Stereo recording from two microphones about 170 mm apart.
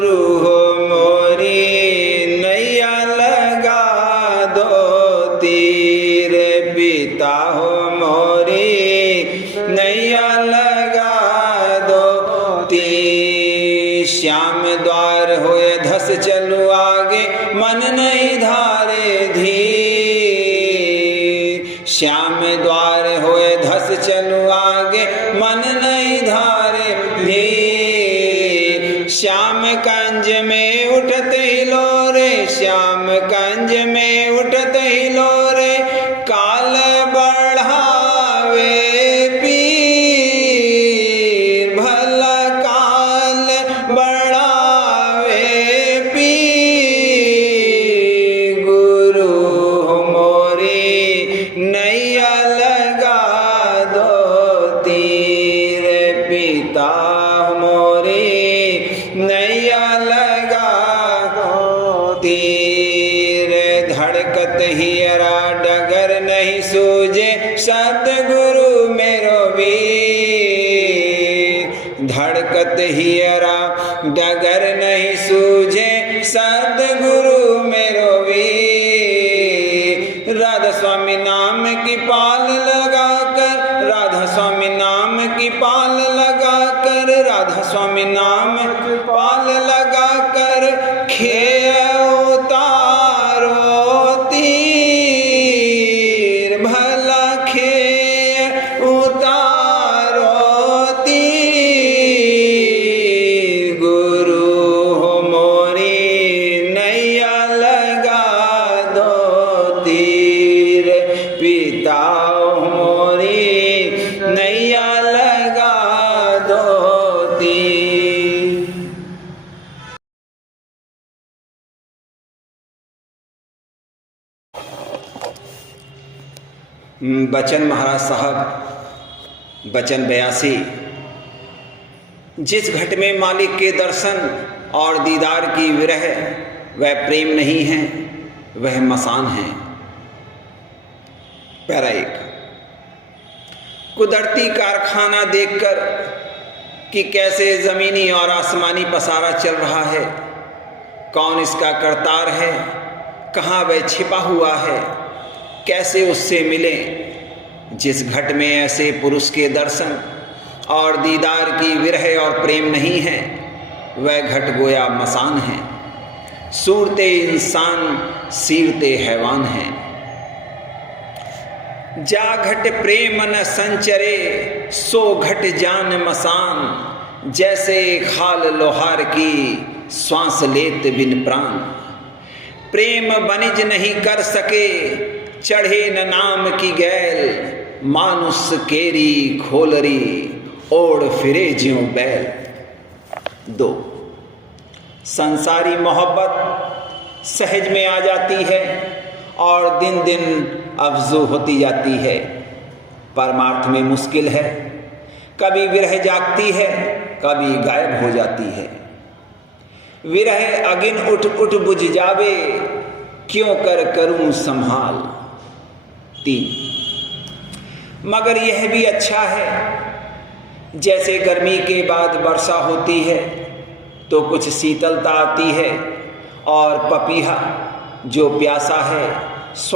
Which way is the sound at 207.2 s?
40° left (ahead or behind).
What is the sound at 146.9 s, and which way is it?
A man's voice, 45° left (ahead or behind).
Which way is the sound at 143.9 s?
40° left (ahead or behind).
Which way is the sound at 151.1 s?
40° left (ahead or behind).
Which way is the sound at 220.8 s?
45° left (ahead or behind).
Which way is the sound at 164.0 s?
40° left (ahead or behind).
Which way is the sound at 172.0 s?
50° left (ahead or behind).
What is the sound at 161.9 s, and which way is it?
A man's voice, 40° left (ahead or behind).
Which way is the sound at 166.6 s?
40° left (ahead or behind).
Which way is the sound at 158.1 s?
40° left (ahead or behind).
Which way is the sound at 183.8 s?
45° left (ahead or behind).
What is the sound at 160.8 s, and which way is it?
Music, 40° left (ahead or behind).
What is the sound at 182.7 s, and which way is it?
A man's voice, 40° left (ahead or behind).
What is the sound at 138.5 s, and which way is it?
A man's voice, 40° left (ahead or behind).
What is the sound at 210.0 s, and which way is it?
A man's voice, 40° left (ahead or behind).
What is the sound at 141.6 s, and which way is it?
A man's voice, 40° left (ahead or behind).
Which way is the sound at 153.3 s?
40° left (ahead or behind).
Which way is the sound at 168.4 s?
40° left (ahead or behind).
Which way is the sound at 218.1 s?
45° left (ahead or behind).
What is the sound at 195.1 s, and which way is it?
A man's voice, 45° left (ahead or behind).